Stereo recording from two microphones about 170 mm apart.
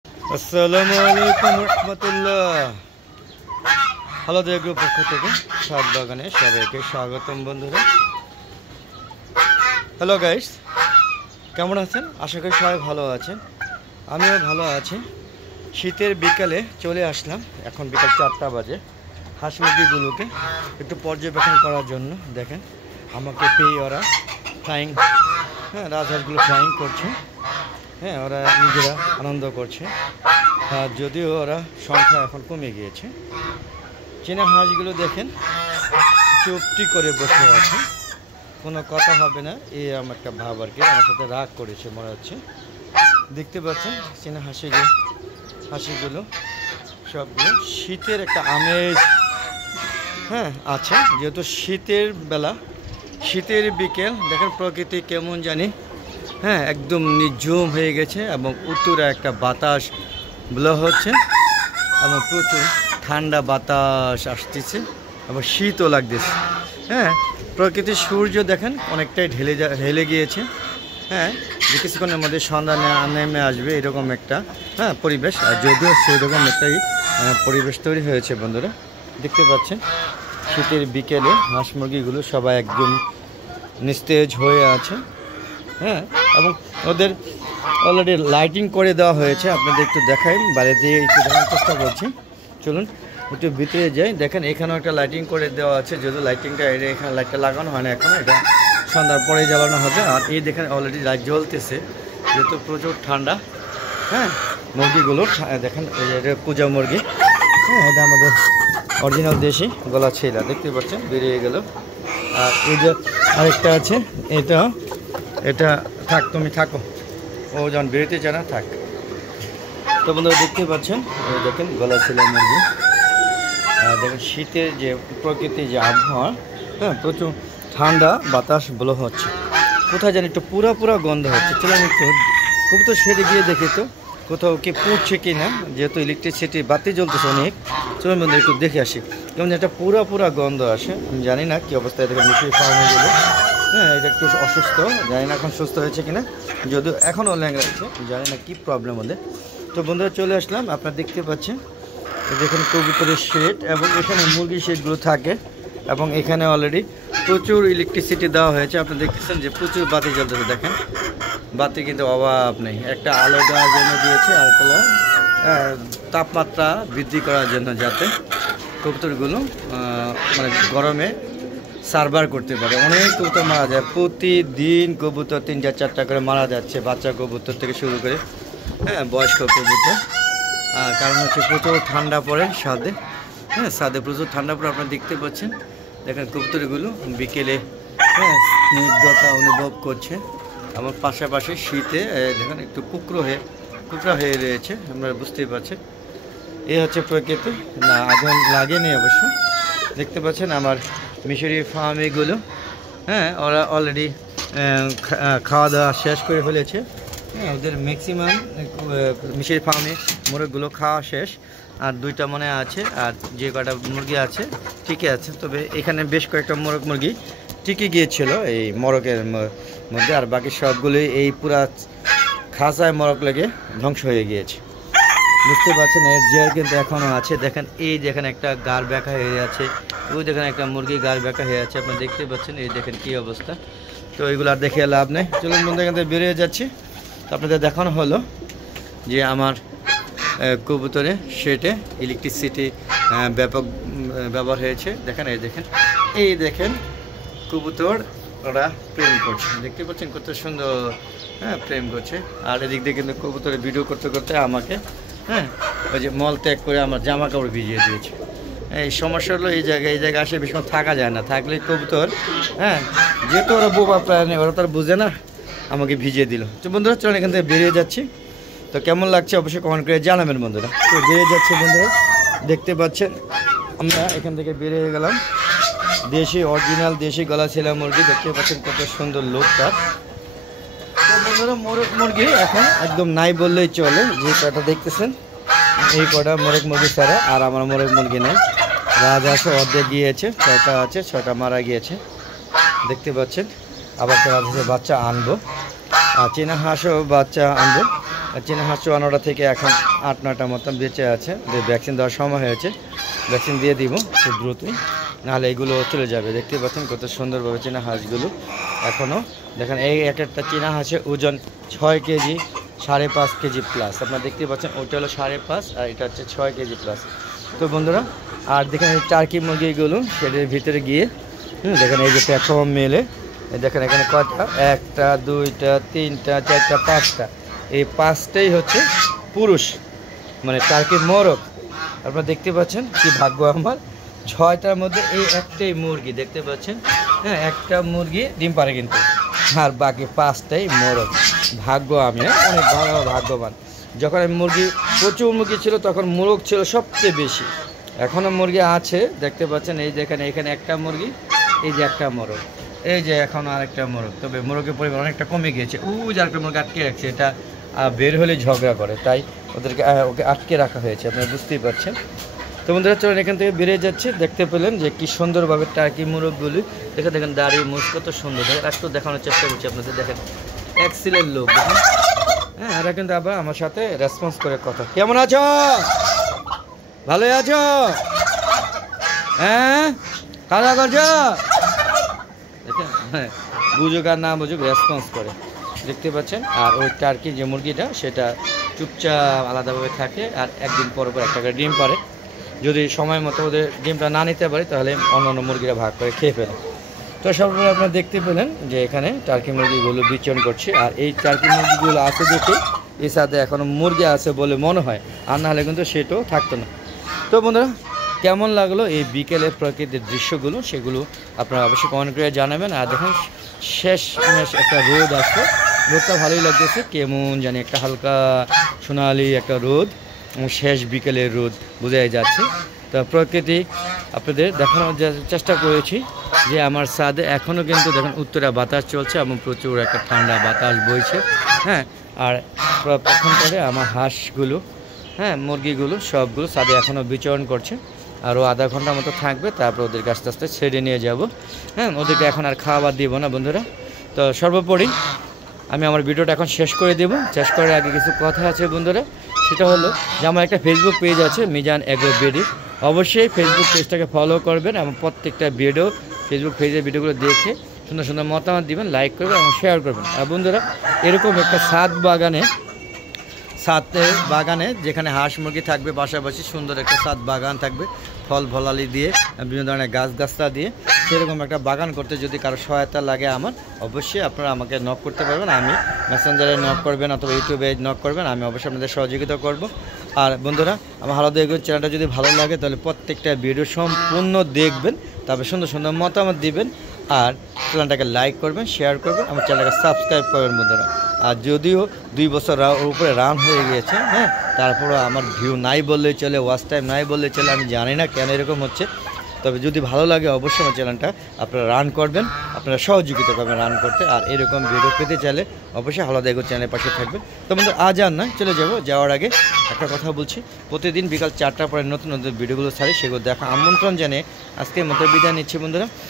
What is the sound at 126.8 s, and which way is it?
Speech, 5° left (ahead or behind).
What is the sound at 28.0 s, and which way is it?
Speech, 5° right (ahead or behind).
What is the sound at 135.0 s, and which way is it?
Speech, centre (ahead or behind).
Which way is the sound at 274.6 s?
5° left (ahead or behind).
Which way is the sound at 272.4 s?
Centre (ahead or behind).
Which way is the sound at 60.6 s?
5° left (ahead or behind).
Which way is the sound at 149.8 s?
5° left (ahead or behind).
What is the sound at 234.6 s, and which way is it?
A man's voice, 5° right (ahead or behind).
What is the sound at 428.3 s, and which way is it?
Speech, 5° right (ahead or behind).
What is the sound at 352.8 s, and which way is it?
Speech, 5° right (ahead or behind).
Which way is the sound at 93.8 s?
10° right (ahead or behind).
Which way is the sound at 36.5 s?
5° right (ahead or behind).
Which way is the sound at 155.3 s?
15° left (ahead or behind).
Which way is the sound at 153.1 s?
25° left (ahead or behind).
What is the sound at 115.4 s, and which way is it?
Speech, 20° left (ahead or behind).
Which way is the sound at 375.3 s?
5° right (ahead or behind).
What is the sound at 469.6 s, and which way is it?
Speech, 5° right (ahead or behind).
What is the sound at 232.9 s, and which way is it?
Speech, 5° right (ahead or behind).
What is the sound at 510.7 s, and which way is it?
Chicken, centre (ahead or behind).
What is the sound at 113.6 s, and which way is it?
Speech, 35° left (ahead or behind).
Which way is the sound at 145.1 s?
Centre (ahead or behind).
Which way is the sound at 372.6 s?
5° right (ahead or behind).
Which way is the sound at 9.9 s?
Centre (ahead or behind).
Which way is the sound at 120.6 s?
10° right (ahead or behind).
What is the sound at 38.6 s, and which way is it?
Speech, 5° right (ahead or behind).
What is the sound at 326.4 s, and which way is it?
Speech, 20° right (ahead or behind).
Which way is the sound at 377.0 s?
Centre (ahead or behind).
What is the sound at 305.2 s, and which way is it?
Speech, centre (ahead or behind).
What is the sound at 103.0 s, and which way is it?
Speech, centre (ahead or behind).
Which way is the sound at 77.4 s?
10° right (ahead or behind).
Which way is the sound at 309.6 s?
Centre (ahead or behind).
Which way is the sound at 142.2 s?
40° right (ahead or behind).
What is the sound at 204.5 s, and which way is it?
Speech, 35° left (ahead or behind).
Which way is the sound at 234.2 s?
5° left (ahead or behind).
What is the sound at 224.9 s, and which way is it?
Chicken, 90° left.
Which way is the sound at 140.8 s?
Centre (ahead or behind).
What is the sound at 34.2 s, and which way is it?
Speech, 5° right (ahead or behind).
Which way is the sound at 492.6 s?
5° right (ahead or behind).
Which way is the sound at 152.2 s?
65° left (ahead or behind).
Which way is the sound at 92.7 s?
10° right (ahead or behind).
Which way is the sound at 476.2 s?
5° right (ahead or behind).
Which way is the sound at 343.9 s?
Centre (ahead or behind).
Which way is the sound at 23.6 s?
5° right (ahead or behind).